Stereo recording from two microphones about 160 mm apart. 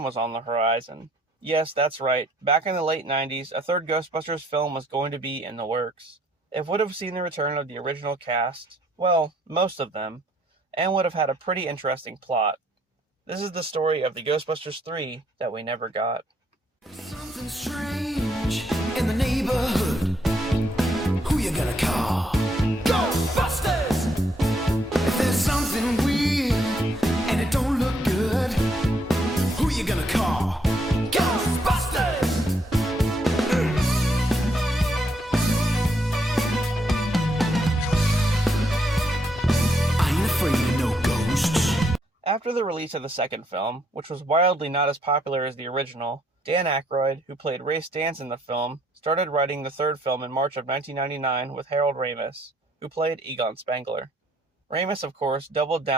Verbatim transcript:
was on the horizon. Yes, that's right. Back in the late nineties, a third Ghostbusters film was going to be in the works. It would have seen the return of the original cast, well, most of them, and would have had a pretty interesting plot. This is the story of the Ghostbusters three that we never got. Something strange in the neighborhood. Who you gonna call? Ghostbusters! If there's something weird and it don't look good, who you gonna call? Ghostbusters! I ain't afraid of no ghosts. After the release of the second film, which was wildly not as popular as the original, Dan Aykroyd, who played Ray Stantz in the film, started writing the third film in March of nineteen ninety-nine with Harold Ramis, who played Egon Spengler. Ramis, of course, doubled down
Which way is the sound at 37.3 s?
Centre (ahead or behind).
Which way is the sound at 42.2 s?
35° right (ahead or behind).